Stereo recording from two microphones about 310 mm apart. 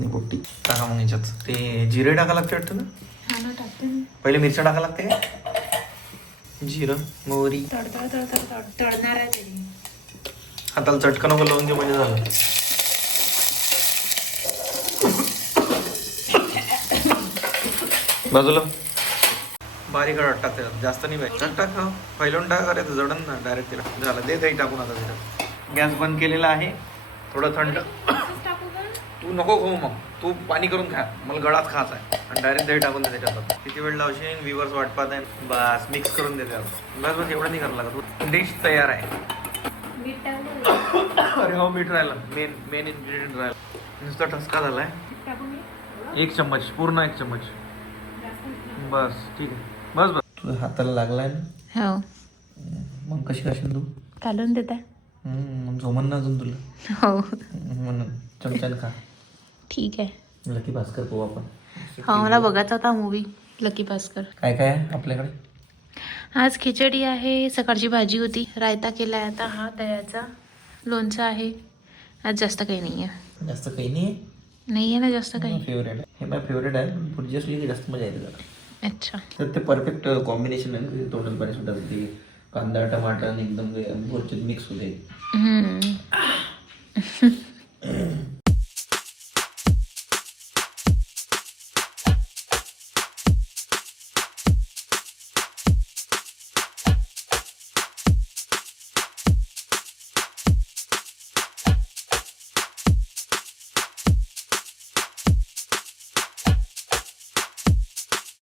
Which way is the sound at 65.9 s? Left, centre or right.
Centre.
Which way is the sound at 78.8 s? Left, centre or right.
Centre.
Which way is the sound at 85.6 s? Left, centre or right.
Centre.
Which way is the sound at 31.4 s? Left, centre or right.
Centre.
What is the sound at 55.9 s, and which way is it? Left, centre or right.
A woman's voice, centre.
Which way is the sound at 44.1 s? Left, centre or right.
Centre.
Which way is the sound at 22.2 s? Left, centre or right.
Centre.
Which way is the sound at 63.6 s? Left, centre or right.
Centre.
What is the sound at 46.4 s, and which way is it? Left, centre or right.
Speech, centre.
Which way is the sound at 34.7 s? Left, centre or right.
Centre.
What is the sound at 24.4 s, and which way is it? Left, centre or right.
Speech, centre.